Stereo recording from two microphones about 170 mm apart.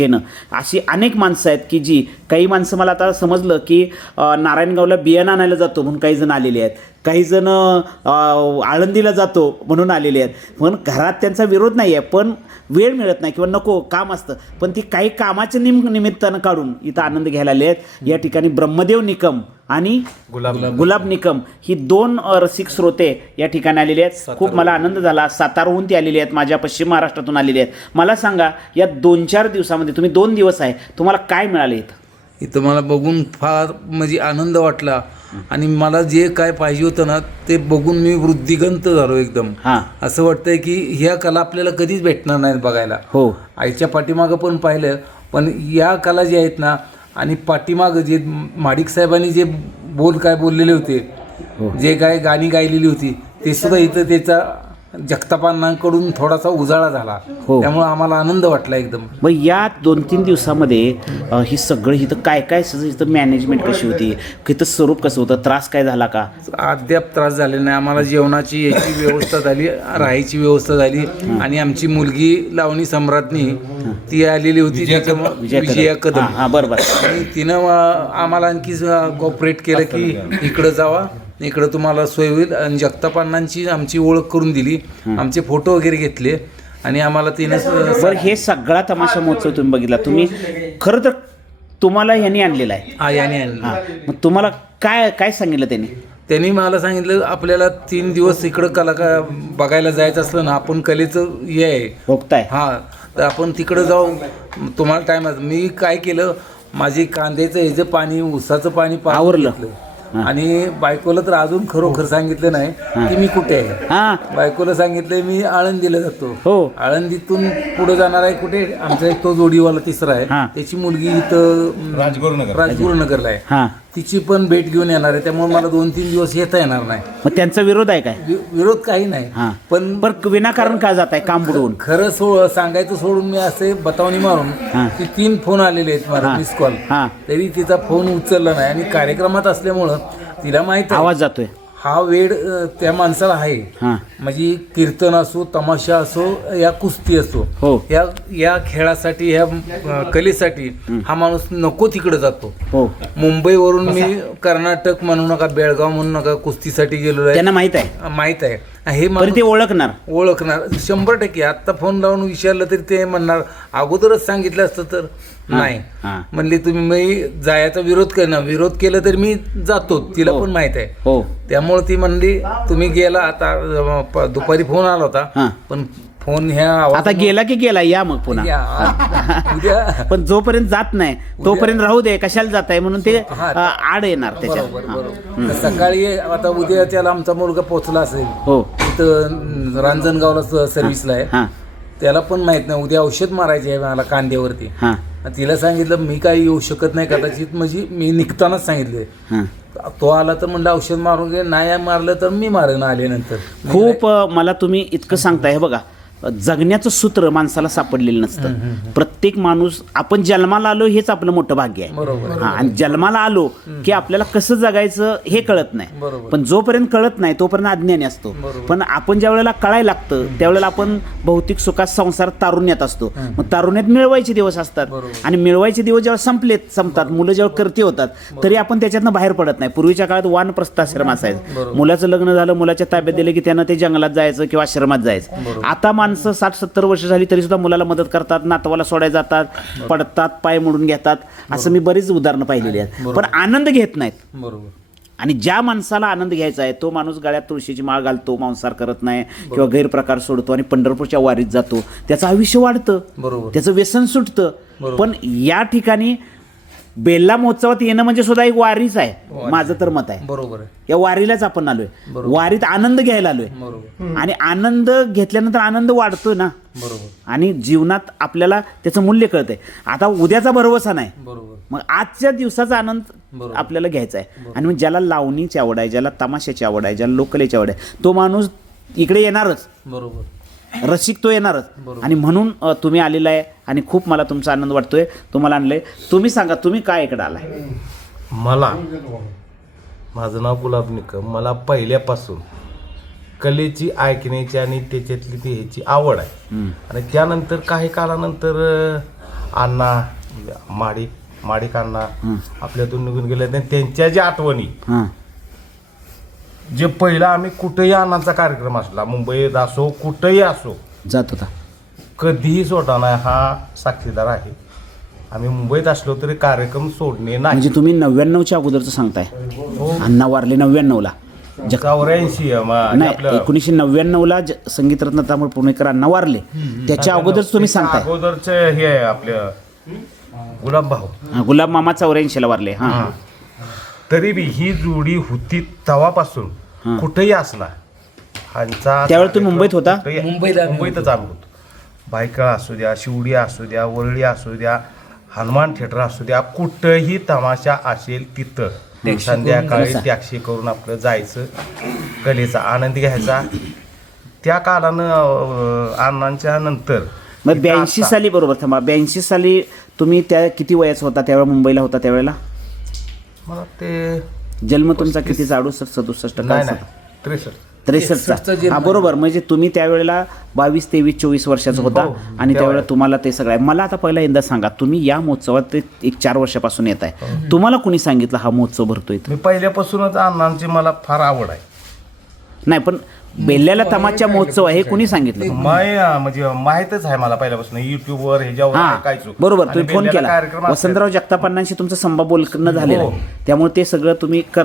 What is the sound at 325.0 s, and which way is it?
A man's voice, 20° right (ahead or behind).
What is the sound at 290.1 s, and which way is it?
A man's voice, 10° right (ahead or behind).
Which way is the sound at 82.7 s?
Centre (ahead or behind).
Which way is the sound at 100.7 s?
10° right (ahead or behind).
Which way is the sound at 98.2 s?
5° left (ahead or behind).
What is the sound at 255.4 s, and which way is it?
Speech, 10° right (ahead or behind).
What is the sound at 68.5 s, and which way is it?
Speech, 45° left (ahead or behind).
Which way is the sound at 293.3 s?
15° right (ahead or behind).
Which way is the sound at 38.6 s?
20° right (ahead or behind).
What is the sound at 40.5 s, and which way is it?
A man's voice, 5° right (ahead or behind).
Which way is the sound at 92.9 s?
5° left (ahead or behind).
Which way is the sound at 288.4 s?
10° right (ahead or behind).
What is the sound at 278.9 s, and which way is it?
Speech, 20° right (ahead or behind).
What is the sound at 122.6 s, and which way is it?
A man's voice, 15° right (ahead or behind).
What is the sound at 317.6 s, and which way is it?
Speech, 25° right (ahead or behind).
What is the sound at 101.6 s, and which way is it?
Speech, 5° left (ahead or behind).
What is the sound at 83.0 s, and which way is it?
A man's voice, 20° right (ahead or behind).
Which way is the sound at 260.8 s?
20° right (ahead or behind).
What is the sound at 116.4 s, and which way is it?
A man's voice, 10° right (ahead or behind).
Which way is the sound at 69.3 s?
10° right (ahead or behind).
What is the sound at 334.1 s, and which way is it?
Speech, 5° right (ahead or behind).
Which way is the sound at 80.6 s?
20° right (ahead or behind).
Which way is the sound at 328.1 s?
10° right (ahead or behind).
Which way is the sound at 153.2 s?
5° right (ahead or behind).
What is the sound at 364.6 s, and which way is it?
Speech, 15° right (ahead or behind).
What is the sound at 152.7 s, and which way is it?
Speech, 10° left (ahead or behind).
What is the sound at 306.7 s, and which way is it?
Speech, 10° right (ahead or behind).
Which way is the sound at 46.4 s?
15° right (ahead or behind).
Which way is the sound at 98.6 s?
15° right (ahead or behind).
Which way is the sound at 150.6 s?
5° left (ahead or behind).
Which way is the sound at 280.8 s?
25° right (ahead or behind).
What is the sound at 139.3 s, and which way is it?
Speech, 15° right (ahead or behind).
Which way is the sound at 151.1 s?
5° right (ahead or behind).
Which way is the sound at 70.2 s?
5° left (ahead or behind).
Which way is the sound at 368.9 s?
20° right (ahead or behind).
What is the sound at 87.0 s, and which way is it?
A man's voice, 15° right (ahead or behind).